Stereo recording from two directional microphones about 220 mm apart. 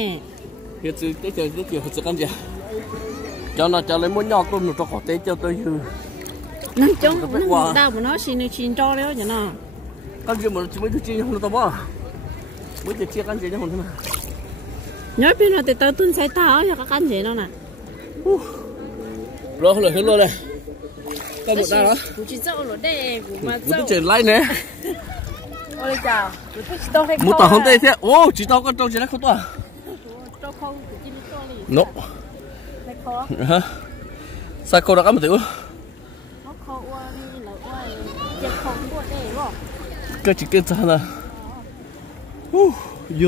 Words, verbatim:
Hiện sự cái chơi cái kiểu sự con gì cho nó cho lấy muốn nhỏ tôi một cho khó tế cho tôi dư nó chống nó đau của nó xin xin cho đấy chứ nó con gì mà chỉ mới thứ chi không nó to bao mới chỉ chia con gì cho hồn thôi mà nhớ bên là từ từ tuần sai tao cho các con gì đâu nè rồi rồi hết luôn này con một đá đó cũng chỉ dậu rồi đây cũng mà dậu cũng chuyển lại nè ôi chào một tàu không đây thế ô chỉ tao con trâu chỉ là không to trâu không chỉ là to này nó khó hả sao cô đã cắm một tiểu nó khó qua đi là qua chèo không qua đây đúng không cái chỉ cái sao nè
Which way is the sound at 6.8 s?
40° right (ahead or behind).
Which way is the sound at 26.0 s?
10° left (ahead or behind).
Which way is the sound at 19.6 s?
25° right (ahead or behind).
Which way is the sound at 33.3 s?
25° left (ahead or behind).